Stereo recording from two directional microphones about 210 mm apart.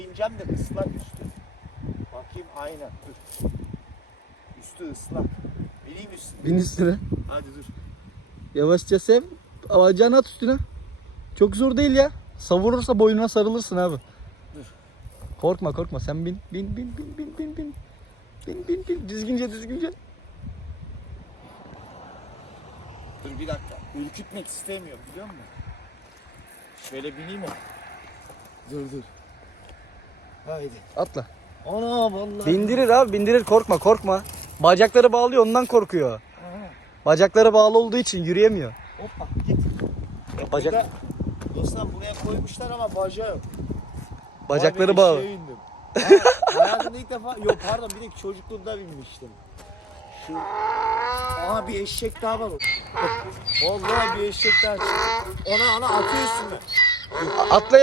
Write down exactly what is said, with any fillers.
İneceğim de ıslak üstü. Bakayım aynen. Dur. Üstü ıslak. Bineyim üstüne. Bin üstüne. Hadi dur. Yavaşça sev. Bacağını at üstüne. Çok zor değil ya. Savurursa boynuna sarılırsın abi. Dur. Korkma korkma sen bin. Bin bin bin bin bin bin. Bin bin bin. Düzgünce düzgünce. Dur bir dakika. Ürkütmek istemiyorum biliyor musun? Şöyle bineyim mi? Dur dur. Haydi. Atla. Ana vallahi. Bindirir abi bindirir korkma korkma. Bacakları bağlıyor ondan korkuyor. Aha. Bacakları bağlı olduğu için yürüyemiyor. Hoppa git. Ya bacak... Burada, dostlar buraya koymuşlar ama bacağı yok. Bacakları bağlı. Hayatımda ilk defa yok pardon bir de çocukluğumda binmiştim. Şu... Aha bir eşek daha var. Vallahi bir eşek daha çıktı. Ona ana atıyor üstüne. Atla.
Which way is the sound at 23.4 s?
30° left (ahead or behind).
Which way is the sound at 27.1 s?
55° left (ahead or behind).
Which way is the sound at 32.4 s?
15° left (ahead or behind).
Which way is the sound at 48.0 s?
25° left (ahead or behind).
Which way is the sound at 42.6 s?
35° left (ahead or behind).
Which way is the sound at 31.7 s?
30° left (ahead or behind).